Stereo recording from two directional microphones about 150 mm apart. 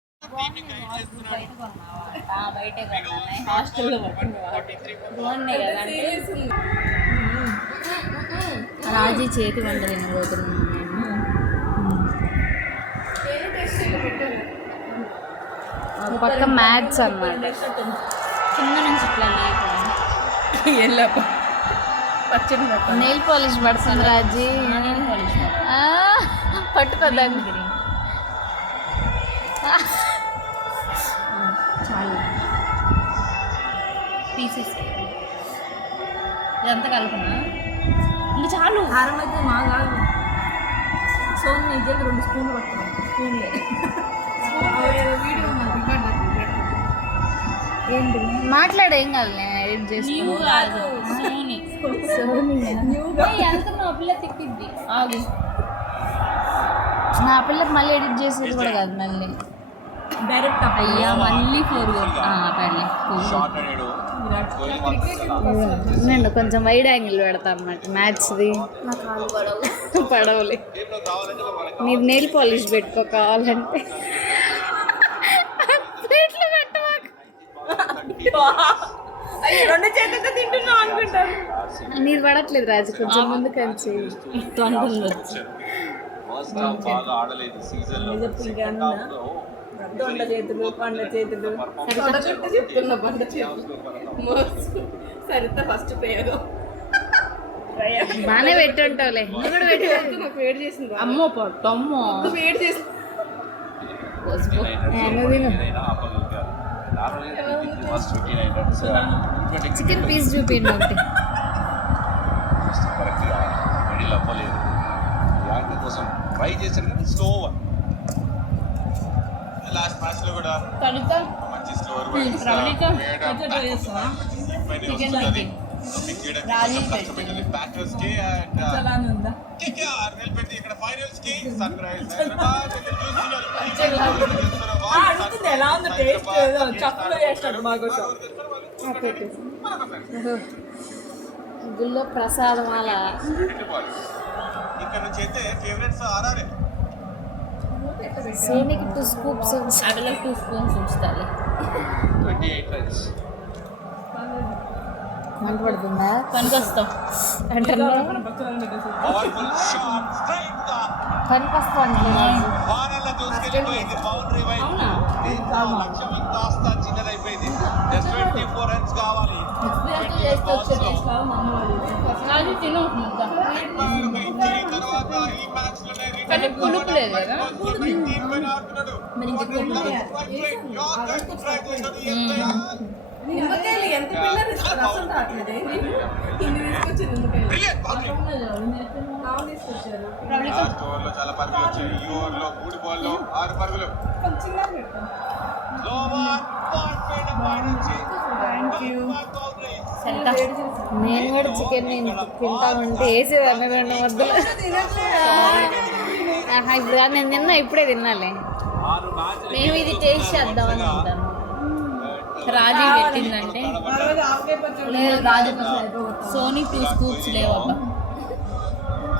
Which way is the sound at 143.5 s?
20° left (ahead or behind).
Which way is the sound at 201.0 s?
40° left (ahead or behind).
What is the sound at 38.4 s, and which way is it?
Speech, 45° right (ahead or behind).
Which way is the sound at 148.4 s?
30° left (ahead or behind).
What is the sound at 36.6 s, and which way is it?
A man's voice, 45° right (ahead or behind).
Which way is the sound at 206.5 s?
40° left (ahead or behind).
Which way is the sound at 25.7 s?
30° left (ahead or behind).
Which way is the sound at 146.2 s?
50° left (ahead or behind).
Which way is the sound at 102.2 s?
65° right (ahead or behind).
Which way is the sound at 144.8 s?
55° left (ahead or behind).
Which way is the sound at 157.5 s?
40° left (ahead or behind).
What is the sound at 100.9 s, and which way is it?
A woman's voice, 25° right (ahead or behind).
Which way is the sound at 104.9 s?
40° left (ahead or behind).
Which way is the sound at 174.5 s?
45° left (ahead or behind).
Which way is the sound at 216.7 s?
50° left (ahead or behind).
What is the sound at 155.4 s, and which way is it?
A woman's voice, 35° left (ahead or behind).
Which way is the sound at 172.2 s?
35° right (ahead or behind).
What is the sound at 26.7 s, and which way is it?
A woman's voice, 25° left (ahead or behind).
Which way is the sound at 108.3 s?
40° left (ahead or behind).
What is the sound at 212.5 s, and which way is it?
A woman's voice, 90° right.